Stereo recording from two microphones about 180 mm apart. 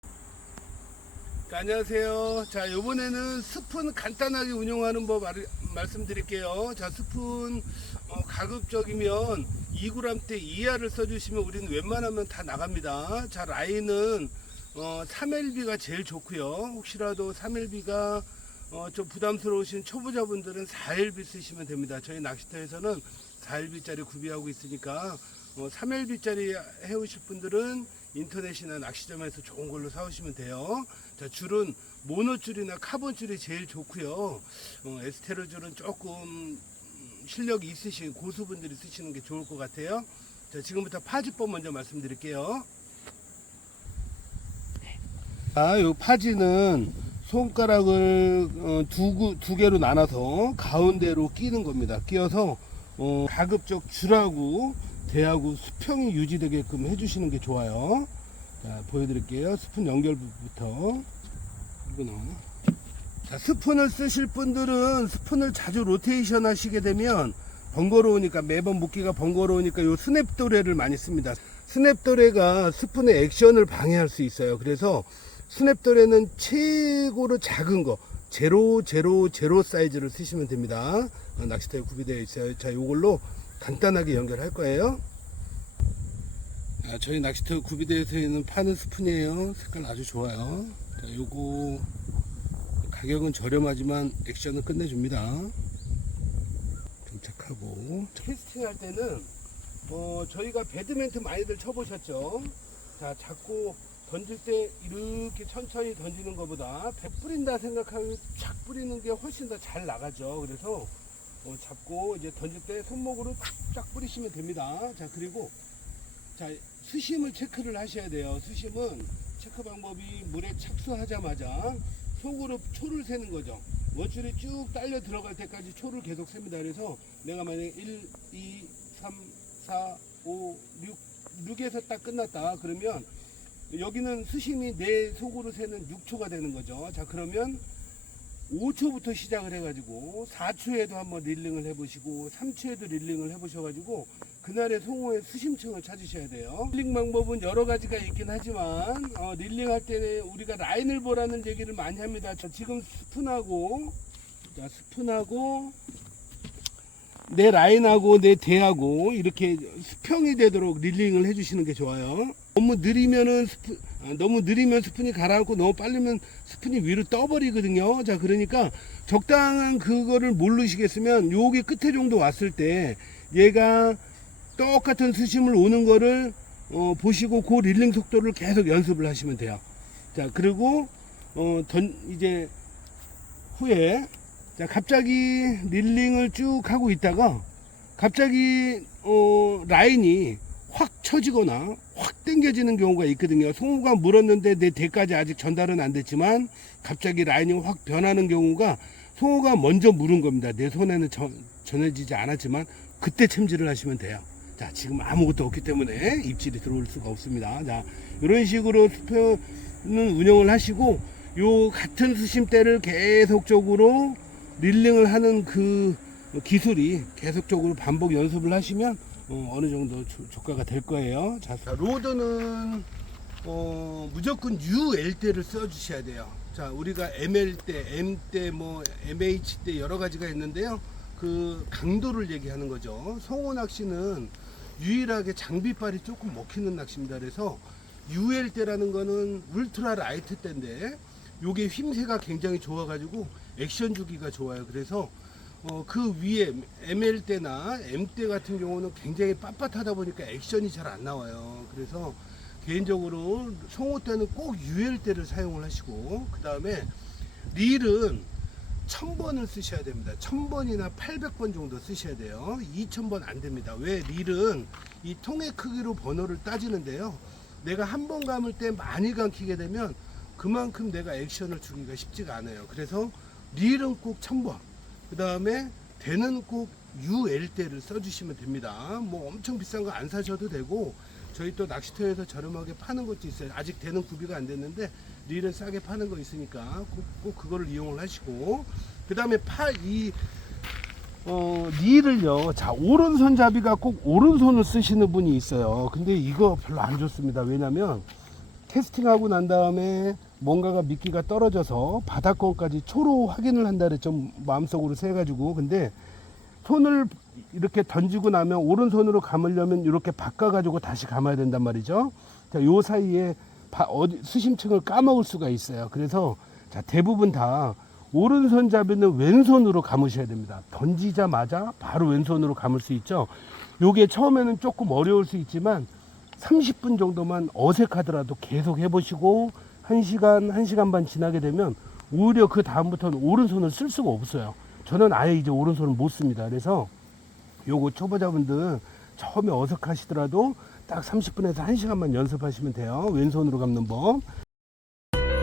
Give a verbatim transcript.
자, 안녕하세요. 자, 이번에는 스푼 간단하게 운영하는 법 알, 말씀드릴게요. 자, 스푼 어, 가급적이면 이 그램대 이하를 써주시면 우리는 웬만하면 다 나갑니다. 자, 라인은 어, 삼 엘비가 제일 좋고요. 혹시라도 삼 엘비가 어, 좀 부담스러우신 초보자분들은 사 엘비 쓰시면 됩니다. 저희 낚시터에서는 사 엘비짜리 구비하고 있으니까 어, 삼 엘비짜리 해오실 분들은 인터넷이나 낚시점에서 좋은 걸로 사오시면 돼요. 자, 줄은 모노줄이나 카본줄이 제일 좋고요. 어, 에스테로 줄은 조금 실력이 있으신 고수분들이 쓰시는 게 좋을 것 같아요. 자, 지금부터 파지법 먼저 말씀드릴게요. 아, 요 파지는 손가락을 어, 두, 두 개로 나눠서 가운데로 끼는 겁니다. 끼어서 어, 가급적 줄하고 대하고 수평이 유지되게끔 해주시는 게 좋아요. 자, 보여드릴게요. 스푼 연결부부터. 자, 스푼을 쓰실 분들은 스푼을 자주 로테이션 하시게 되면 번거로우니까, 매번 묶기가 번거로우니까 요 스냅도레를 많이 씁니다. 스냅도레가 스푼의 액션을 방해할 수 있어요. 그래서 스냅도레는 최고로 작은 거 제로 제로 제로 사이즈를 쓰시면 됩니다. 어, 낚시터에 구비되어 있어요. 자, 요걸로 간단하게 연결할 거예요. 아, 저희 낚시터에 구비되어 있는 파는 스푼이에요. 색깔 아주 좋아요. 자, 요거 가격은 저렴하지만 액션은 끝내줍니다. 장착하고 캐스팅 할 때는 어, 저희가 배드멘트 많이들 쳐보셨죠? 자, 자꾸 던질 때 이렇게 천천히 던지는 것보다 배 뿌린다 생각하면 착 뿌리는 게 훨씬 더 잘 나가죠. 그래서 어, 잡고 이제 던질 때 손목으로 쫙 뿌리시면 됩니다. 자, 그리고 자, 수심을 체크를 하셔야 돼요. 수심은 체크 방법이 물에 착수하자마자 속으로 초를 세는 거죠. 원줄이 쭉 딸려 들어갈 때까지 초를 계속 셉니다. 그래서 내가 만약에 일, 이, 삼, 사, 오, 육, 육에서 딱 끝났다 그러면 여기는 수심이 내 속으로 세는 육 초가 되는 거죠. 자, 그러면 오 초부터 시작을 해가지고 사 초에도 한번 릴링을 해보시고 삼 초에도 릴링을 해보셔가지고 그날의 송어의 수심층을 찾으셔야 돼요. 릴링 방법은 여러 가지가 있긴 하지만 어, 릴링 할 때는 우리가 라인을 보라는 얘기를 많이 합니다. 자, 지금 스푼하고 자, 스푼하고 내 라인하고 내 대하고 이렇게 수평이 되도록 릴링을 해주시는 게 좋아요. 너무 느리면은 스푼, 아, 너무 느리면 스푼이 가라앉고 너무 빠르면 스푼이 위로 떠버리거든요. 자, 그러니까 적당한 그거를 모르시겠으면 여기 끝에 정도 왔을 때 얘가 똑같은 수심을 오는 거를 어, 보시고 그 릴링 속도를 계속 연습을 하시면 돼요. 자, 그리고 어, 던, 이제 후에 자 갑자기 릴링을 쭉 하고 있다가 갑자기 어, 라인이 확 쳐지거나 확 당겨지는 경우가 있거든요. 송어가 물었는데 내 대까지 아직 전달은 안 됐지만 갑자기 라인이 확 변하는 경우가 송어가 먼저 물은 겁니다. 내 손에는 전, 전해지지 않았지만 그때 챔질을 하시면 돼요. 자 지금 아무것도 없기 때문에 입질이 들어올 수가 없습니다. 자 이런 식으로 수표는 운영을 하시고 요 같은 수심대를 계속적으로 릴링을 하는 그 기술이 계속적으로 반복 연습을 하시면 어, 어느 정도 조, 조과가 될 거예요. 자, 로드는 어, 무조건 유엘대를 써 주셔야 돼요. 자, 우리가 엠엘대, M대, 뭐 엠에이치대 여러 가지가 있는데요. 그 강도를 얘기하는 거죠. 송어 낚시는 유일하게 장비빨이 조금 먹히는 낚시입니다. 그래서 유엘대라는 거는 울트라 라이트 대인데 요게 휘임새가 굉장히 좋아 가지고 액션 주기가 좋아요. 그래서 어, 그 위에 엠엘대나 M대 같은 경우는 굉장히 빳빳하다 보니까 액션이 잘 안 나와요. 그래서 개인적으로 송어 때는 꼭 유엘대를 사용을 하시고, 그 다음에 릴은 천 번을 쓰셔야 됩니다. 천 번이나 팔백 번 정도 쓰셔야 돼요. 이천 번 안 됩니다. 왜? 릴은 이 통의 크기로 번호를 따지는데요. 내가 한 번 감을 때 많이 감기게 되면 그만큼 내가 액션을 주기가 쉽지가 않아요. 그래서 릴은 꼭 천 번, 그 다음에 대는 꼭 유엘대를 써주시면 됩니다. 뭐 엄청 비싼 거 안 사셔도 되고, 저희 또 낚시터에서 저렴하게 파는 것도 있어요. 아직 대는 구비가 안 됐는데 릴은 싸게 파는 거 있으니까 꼭, 꼭 그거를 이용을 하시고, 그 다음에 팔, 이 어, 릴을요, 자 오른손 잡이가 꼭 오른손을 쓰시는 분이 있어요. 근데 이거 별로 안 좋습니다. 왜냐면 캐스팅하고 난 다음에 뭔가가 미끼가 떨어져서 바닥권까지 초로 확인을 한다 그랬죠. 마음속으로 세가지고. 근데 손을 이렇게 던지고 나면 오른손으로 감으려면 이렇게 바꿔가지고 다시 감아야 된단 말이죠. 자, 요 사이에 바, 어디, 수심층을 까먹을 수가 있어요. 그래서 자, 대부분 다 오른손 잡이는 왼손으로 감으셔야 됩니다. 던지자마자 바로 왼손으로 감을 수 있죠. 요게 처음에는 조금 어려울 수 있지만 삼십 분 정도만 어색하더라도 계속 해보시고 한 시간, 한 시간 반 지나게 되면 오히려 그 다음부터는 오른손을 쓸 수가 없어요. 저는 아예 이제 오른손을 못 씁니다. 그래서 요거 초보자분들 처음에 어색하시더라도 딱 삼십 분에서 한 시간만 연습하시면 돼요. 왼손으로 감는 법.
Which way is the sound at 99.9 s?
15° left (ahead or behind).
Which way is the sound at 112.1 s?
15° left (ahead or behind).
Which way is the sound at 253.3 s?
Centre (ahead or behind).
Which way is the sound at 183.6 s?
40° left (ahead or behind).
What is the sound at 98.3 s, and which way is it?
Cricket, 20° left (ahead or behind).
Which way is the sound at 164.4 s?
55° left (ahead or behind).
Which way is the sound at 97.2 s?
45° left (ahead or behind).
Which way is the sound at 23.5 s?
Centre (ahead or behind).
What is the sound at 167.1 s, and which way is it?
Speech, 60° left (ahead or behind).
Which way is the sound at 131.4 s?
25° left (ahead or behind).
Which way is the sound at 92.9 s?
35° left (ahead or behind).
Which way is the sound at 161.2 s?
60° left (ahead or behind).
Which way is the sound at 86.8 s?
35° left (ahead or behind).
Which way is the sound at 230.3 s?
Centre (ahead or behind).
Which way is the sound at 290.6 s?
5° left (ahead or behind).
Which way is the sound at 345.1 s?
10° left (ahead or behind).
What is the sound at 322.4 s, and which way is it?
Speech, 10° right (ahead or behind).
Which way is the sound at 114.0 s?
25° left (ahead or behind).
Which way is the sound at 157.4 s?
30° left (ahead or behind).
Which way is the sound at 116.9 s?
80° left.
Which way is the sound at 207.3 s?
55° left (ahead or behind).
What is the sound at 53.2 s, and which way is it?
Speech, 45° left (ahead or behind).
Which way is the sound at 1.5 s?
5° left (ahead or behind).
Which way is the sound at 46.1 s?
25° left (ahead or behind).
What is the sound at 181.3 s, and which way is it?
Cricket, 55° left (ahead or behind).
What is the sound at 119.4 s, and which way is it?
Speech, 35° left (ahead or behind).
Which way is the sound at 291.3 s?
Centre (ahead or behind).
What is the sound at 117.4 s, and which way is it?
Speech, 65° left (ahead or behind).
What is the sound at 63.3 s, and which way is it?
Speech, 25° left (ahead or behind).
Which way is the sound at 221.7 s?
5° right (ahead or behind).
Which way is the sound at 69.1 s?
15° left (ahead or behind).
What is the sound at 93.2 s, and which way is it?
Speech, 35° left (ahead or behind).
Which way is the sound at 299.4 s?
30° right (ahead or behind).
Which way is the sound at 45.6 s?
25° left (ahead or behind).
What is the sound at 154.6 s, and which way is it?
Speech, 35° left (ahead or behind).